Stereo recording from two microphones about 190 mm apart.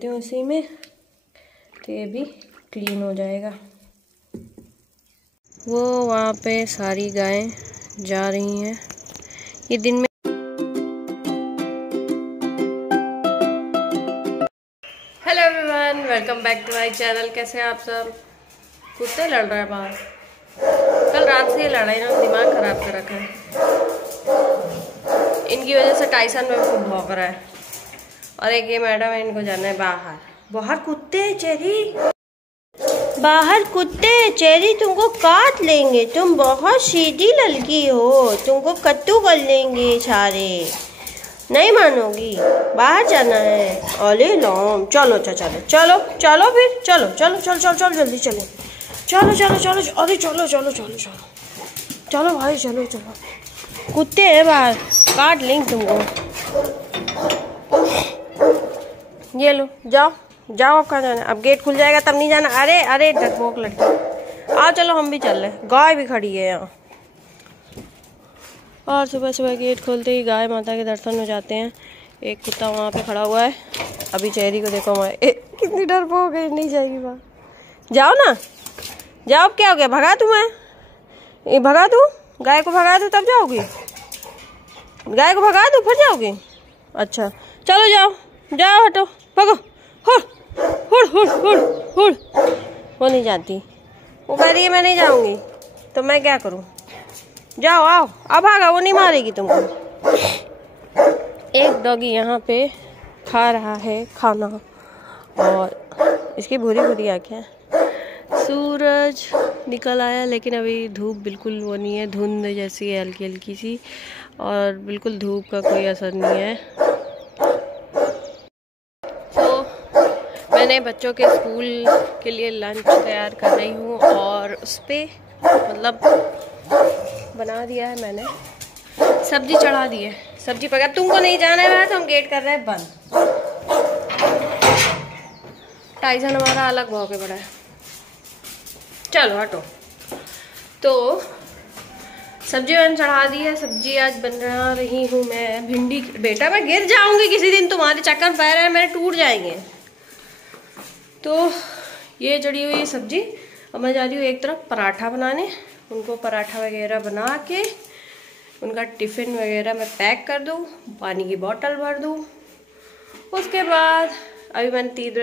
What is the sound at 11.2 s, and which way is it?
Music, 30° left (ahead or behind).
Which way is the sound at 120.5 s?
Centre (ahead or behind).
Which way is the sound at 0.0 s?
Centre (ahead or behind).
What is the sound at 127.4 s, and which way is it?
A woman's voice, 10° right (ahead or behind).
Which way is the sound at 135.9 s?
5° right (ahead or behind).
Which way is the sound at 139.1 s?
5° right (ahead or behind).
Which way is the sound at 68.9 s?
10° right (ahead or behind).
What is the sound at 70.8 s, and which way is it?
Speech, 15° right (ahead or behind).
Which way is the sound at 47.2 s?
5° right (ahead or behind).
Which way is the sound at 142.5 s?
5° right (ahead or behind).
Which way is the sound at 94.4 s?
10° right (ahead or behind).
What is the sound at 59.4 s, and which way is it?
A woman's voice, 10° right (ahead or behind).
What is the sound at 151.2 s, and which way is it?
A woman's voice, centre (ahead or behind).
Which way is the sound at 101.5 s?
20° right (ahead or behind).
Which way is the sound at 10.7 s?
10° left (ahead or behind).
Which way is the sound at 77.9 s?
10° right (ahead or behind).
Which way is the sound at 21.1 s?
5° right (ahead or behind).